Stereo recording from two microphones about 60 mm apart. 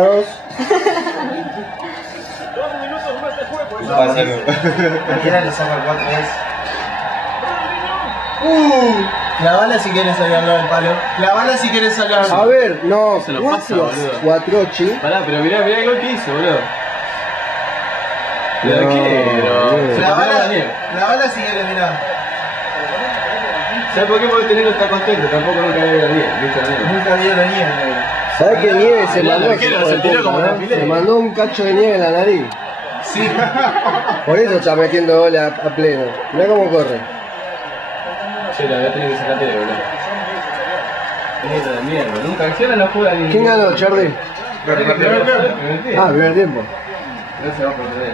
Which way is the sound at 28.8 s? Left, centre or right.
Left.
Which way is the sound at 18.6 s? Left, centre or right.
Left.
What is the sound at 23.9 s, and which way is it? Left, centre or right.
Speech, left.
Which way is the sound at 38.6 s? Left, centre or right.
Left.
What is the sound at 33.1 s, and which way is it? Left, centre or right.
Speech, left.